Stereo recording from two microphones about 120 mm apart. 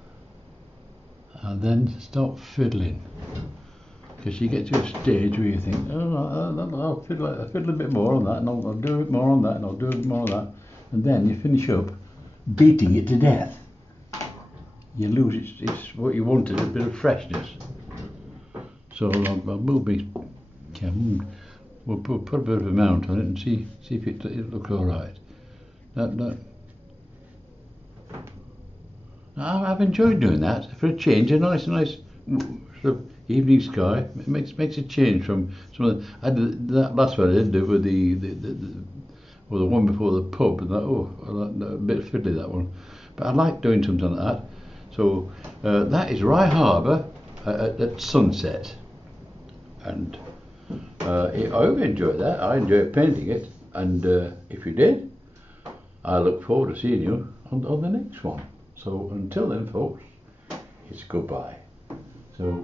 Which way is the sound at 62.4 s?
30° right (ahead or behind).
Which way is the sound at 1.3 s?
5° right (ahead or behind).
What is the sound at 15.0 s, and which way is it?
Speech, 25° left (ahead or behind).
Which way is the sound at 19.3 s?
5° right (ahead or behind).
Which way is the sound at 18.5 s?
10° right (ahead or behind).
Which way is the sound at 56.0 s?
10° right (ahead or behind).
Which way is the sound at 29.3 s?
10° right (ahead or behind).